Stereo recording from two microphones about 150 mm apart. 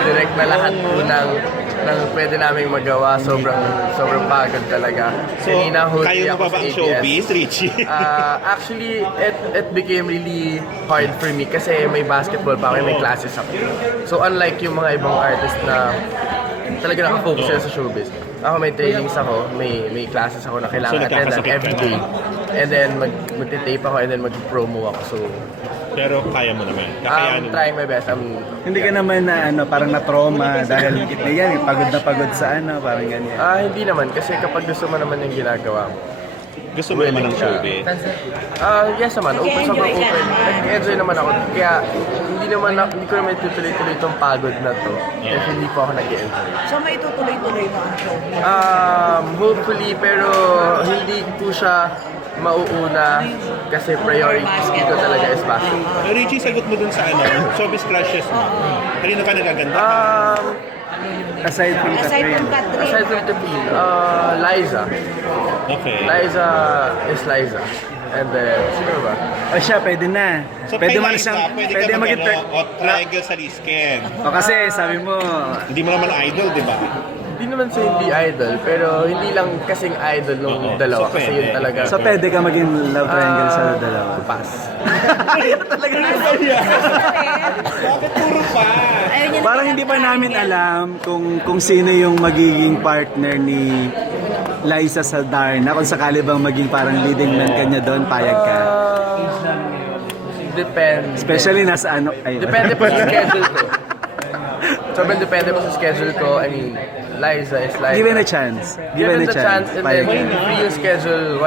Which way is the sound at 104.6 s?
20° right (ahead or behind).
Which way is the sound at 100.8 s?
Centre (ahead or behind).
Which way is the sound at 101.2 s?
20° right (ahead or behind).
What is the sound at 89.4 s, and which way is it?
Speech, 25° right (ahead or behind).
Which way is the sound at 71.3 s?
70° left (ahead or behind).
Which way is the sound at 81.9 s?
20° right (ahead or behind).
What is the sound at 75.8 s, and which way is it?
A man's voice, 70° left (ahead or behind).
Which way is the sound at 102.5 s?
5° right (ahead or behind).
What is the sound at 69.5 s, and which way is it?
Speech, 10° left (ahead or behind).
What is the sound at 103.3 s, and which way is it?
Speech, 15° right (ahead or behind).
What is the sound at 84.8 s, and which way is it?
Speech, 20° right (ahead or behind).